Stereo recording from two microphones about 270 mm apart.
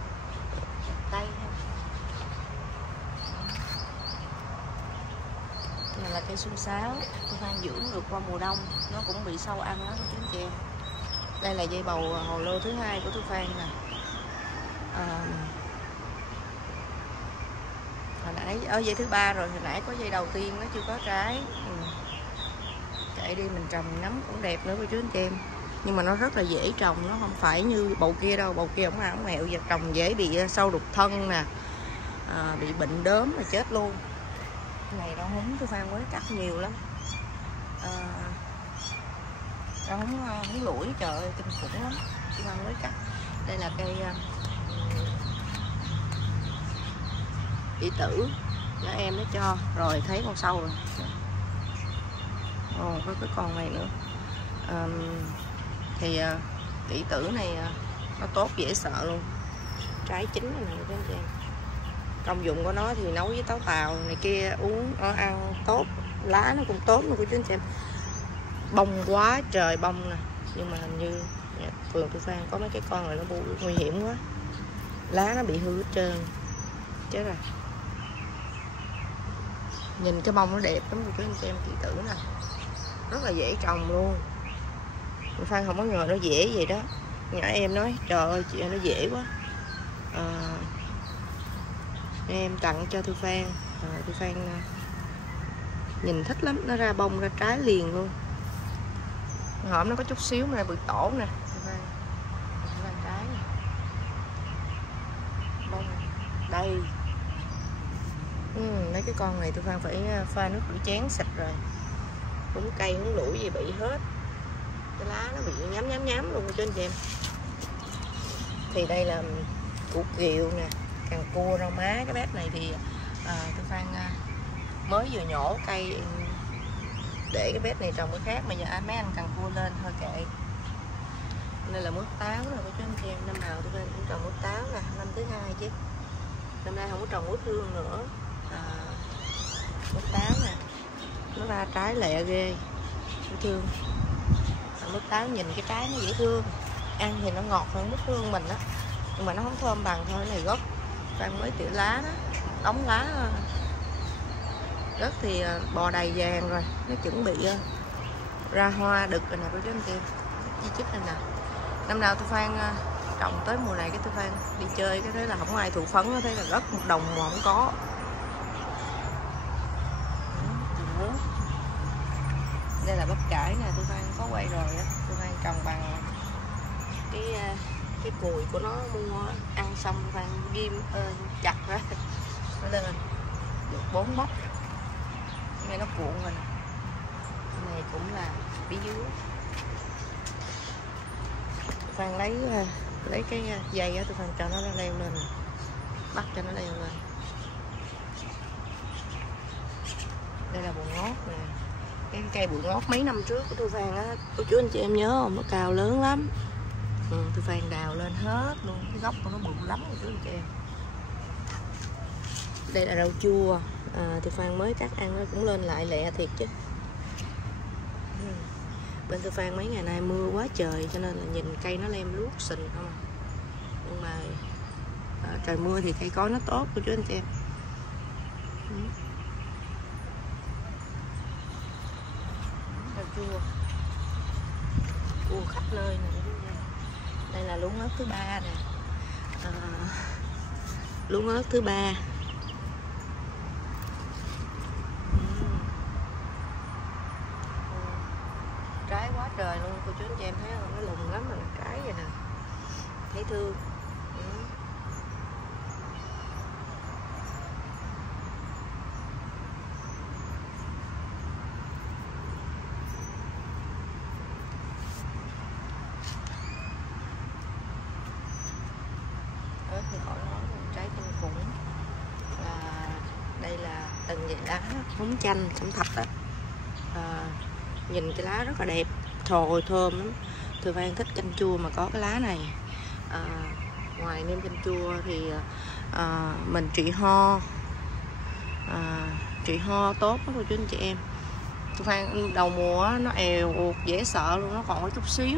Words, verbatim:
tay này là cây su sáo tôi than dưỡng được qua mùa đông, nó cũng bị sâu ăn đó các chị em. Đây là dây bầu hồ lô thứ hai của tôi Phan nè. À, hồi nãy ở dây thứ ba rồi, hồi nãy có dây đầu tiên nó chưa có trái. Ừ. Kệ đi, mình trồng ngắm cũng đẹp nữa cô chú anh chị em. Nhưng mà nó rất là dễ trồng, nó không phải như bầu kia đâu, bầu kia không ai không mẹo, và trồng dễ bị sâu đục thân nè, à, bị bệnh đốm là chết luôn. Cái này rau húng tôi Phan mới cắt nhiều lắm. À, rau húng húng lũi trời ơi kinh khủng lắm, tôi Phan mới cắt. Đây là cây ỷ tử, đó em nó cho rồi, thấy con sâu rồi. Ồ, có cái con này nữa. À, thì ỷ tử này nó tốt dễ sợ luôn, trái chín này các anh chị em. Công dụng của nó thì nấu với táo tàu này kia uống, nó ăn tốt, lá nó cũng tốt luôn cô chú anh chị em. Bông quá trời bông nè, nhưng mà hình như vườn tôi Phan có mấy cái con này nó bu nguy hiểm quá, lá nó bị hư hết trơn, chết rồi. Nhìn cái bông nó đẹp lắm cô chú anh chị em, ỷ tử nè, rất là dễ trồng luôn. Tôi Phan không có ngờ nó dễ vậy đó. Nhỏ em nói trời ơi chị ơi nó dễ quá. À, em tặng cho tôi Phan, à, tôi Phan nhìn thích lắm, nó ra bông ra trái liền luôn. Hổm nó có chút xíu mà bự tổ nè, ra trái nè. Bông đây. Ừ, mấy cái con này tôi Phan phải pha nước rửa chén sạch rồi. Húng cây húng lũi gì bị hết, cái lá nó bị nhám nhám nhám luôn cho anh chị em. Thì đây là củ kiệu nè, càng cua rau má. Cái bếp này thì à, tôi Phan à, mới vừa nhổ cây để cái bếp này trồng cái khác, mà giờ à, mấy anh càng cua lên thôi kệ. Đây là mướp táo rồi cho anh chị em. Năm nào tôi Phan cũng trồng mướp táo nè, năm thứ hai chứ năm nay không có trồng mướp hương nữa. À, mướp táo nè, nó ra trái lẹ ghê, dễ thương. Mướp táo nhìn cái trái nó dễ thương, ăn thì nó ngọt hơn mướp hương mình á, nhưng mà nó không thơm bằng thôi. Cái này gốc Phan mới tỉa lá đó, đóng lá rất thì bò đầy vàng rồi, nó chuẩn bị ra hoa đực rồi nè cô chú anh chị. Chi chít này nè, năm nào tôi Phan trồng tới mùa này cái tôi Phan đi chơi cái thế là không ai thụ phấn, thế là rất một đồng mà không có. Đây là bắp cải nè, tôi Phan có quay rồi á, tôi Phan trồng bằng cái cái cùi của nó, mua ăn xong Phan ghim uh, chặt ra nó lên được bốn bắp, nghe nó cuộn rồi nè. Cái này cũng là bí dứa. Tôi Phan lấy uh, lấy cái dây á, tôi Phan cho nó leo lên, bắt cho nó leo lên. Đây là bùn ngót nè, cái cây bụi ngót mấy năm trước của tôi Phan á, cô chú anh chị em nhớ không, nó cao lớn lắm. Ừ, tôi Phan đào lên hết luôn, cái gốc của nó bự lắm cô chú anh chị em. Đây là rau chua, à, tôi Phan mới cắt ăn nó cũng lên lại lẹ thiệt chứ. Ừ. Bên tôi Phan mấy ngày nay mưa quá trời cho nên là nhìn cây nó lem luốc xình không à. Nhưng mà à, trời mưa thì cây cối nó tốt cô chú anh chị em. Ừ. Chua cua khắp nơi nè. Đây là luống ớt thứ ba nè, à, luống ớt thứ ba. uhm. Trái quá trời luôn cô chú anh chị em thấy không, nó lùng lắm rồi, trái vậy nè, thấy thương. uhm. Thì khỏi nói luôn, trái kinh khủng. Là đây là từng dãy lá húng chanh sẫm thạch á, à, nhìn cái lá rất là đẹp, thồi thơm lắm. Tôi Phan thích canh chua mà có cái lá này. À, ngoài nêm canh chua thì à, mình trị ho, à, trị ho tốt đó cô chú anh chị em. Tôi Phan đầu mùa nó èo uột dễ sợ luôn, nó còn có chút xíu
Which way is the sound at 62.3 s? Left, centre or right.
Centre.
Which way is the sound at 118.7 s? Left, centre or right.
Centre.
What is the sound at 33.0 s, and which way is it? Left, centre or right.
Speech, centre.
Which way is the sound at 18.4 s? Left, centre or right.
Centre.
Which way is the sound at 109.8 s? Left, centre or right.
Centre.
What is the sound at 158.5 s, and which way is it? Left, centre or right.
Speech, centre.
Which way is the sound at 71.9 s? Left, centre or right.
Centre.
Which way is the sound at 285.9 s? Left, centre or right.
Centre.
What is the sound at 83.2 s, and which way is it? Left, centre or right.
Speech, centre.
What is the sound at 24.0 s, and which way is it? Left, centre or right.
Speech, centre.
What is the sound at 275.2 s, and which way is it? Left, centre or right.
Speech, centre.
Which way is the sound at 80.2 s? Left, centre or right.
Centre.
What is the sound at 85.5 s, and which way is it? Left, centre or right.
Speech, centre.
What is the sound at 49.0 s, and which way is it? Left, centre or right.
Speech, centre.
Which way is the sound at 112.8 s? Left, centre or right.
Centre.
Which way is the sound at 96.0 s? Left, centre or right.
Centre.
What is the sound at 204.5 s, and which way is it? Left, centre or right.
Speech, centre.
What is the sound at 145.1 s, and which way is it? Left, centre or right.
Speech, centre.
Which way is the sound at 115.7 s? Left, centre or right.
Centre.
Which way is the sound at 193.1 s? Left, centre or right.
Centre.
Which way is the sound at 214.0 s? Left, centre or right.
Left.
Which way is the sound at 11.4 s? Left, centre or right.
Centre.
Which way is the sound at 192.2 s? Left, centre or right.
Centre.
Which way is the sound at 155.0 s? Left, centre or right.
Centre.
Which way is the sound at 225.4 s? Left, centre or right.
Centre.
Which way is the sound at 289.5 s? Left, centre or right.
Centre.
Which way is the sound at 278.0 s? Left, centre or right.
Centre.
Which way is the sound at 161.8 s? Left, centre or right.
Centre.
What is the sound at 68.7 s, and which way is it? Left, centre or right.
Speech, centre.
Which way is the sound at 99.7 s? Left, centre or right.
Centre.